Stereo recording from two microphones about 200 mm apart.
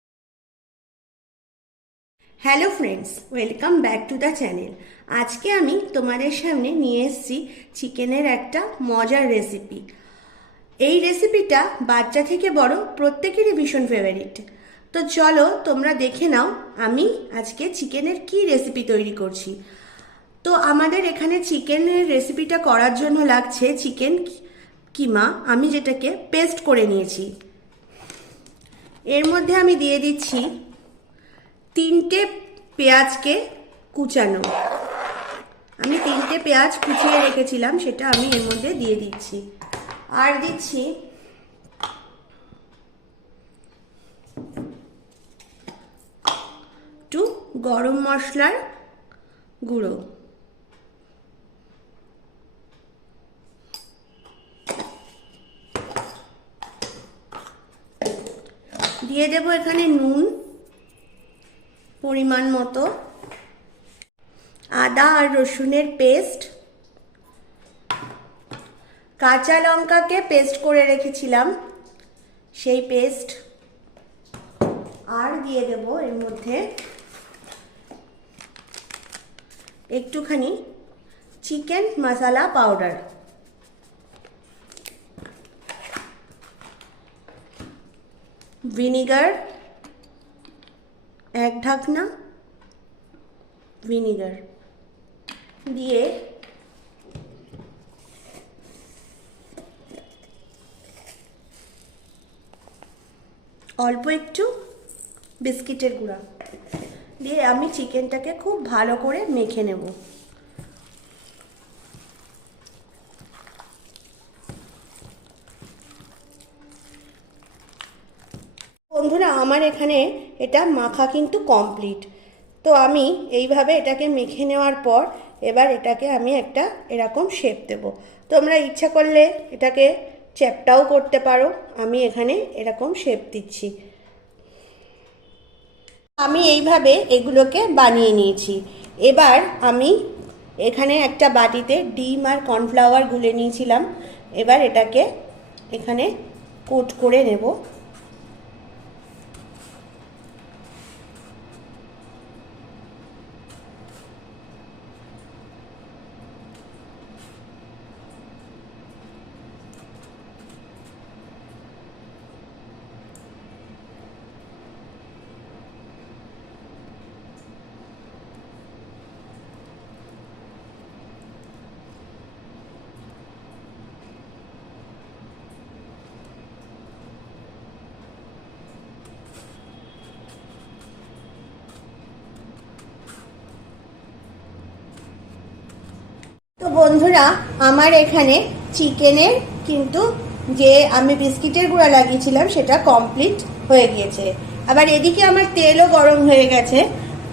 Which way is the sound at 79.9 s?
60° right (ahead or behind).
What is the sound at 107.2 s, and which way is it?
A woman's voice, 60° right (ahead or behind).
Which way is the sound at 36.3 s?
45° right (ahead or behind).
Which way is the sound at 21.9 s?
50° right (ahead or behind).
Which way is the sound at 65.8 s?
50° right (ahead or behind).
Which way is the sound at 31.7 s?
50° right (ahead or behind).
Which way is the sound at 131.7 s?
35° right (ahead or behind).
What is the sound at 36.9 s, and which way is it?
Speech, 30° right (ahead or behind).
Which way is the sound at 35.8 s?
35° right (ahead or behind).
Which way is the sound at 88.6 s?
55° right (ahead or behind).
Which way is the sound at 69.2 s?
55° right (ahead or behind).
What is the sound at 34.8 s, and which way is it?
Dog, centre (ahead or behind).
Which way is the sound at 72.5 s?
55° right (ahead or behind).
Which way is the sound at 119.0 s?
35° right (ahead or behind).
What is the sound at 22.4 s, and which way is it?
A woman's voice, 55° right (ahead or behind).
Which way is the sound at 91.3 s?
55° right (ahead or behind).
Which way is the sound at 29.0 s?
55° right (ahead or behind).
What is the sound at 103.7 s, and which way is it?
A woman's voice, 55° right (ahead or behind).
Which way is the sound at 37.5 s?
50° right (ahead or behind).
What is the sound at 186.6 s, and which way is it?
A woman's voice, 15° right (ahead or behind).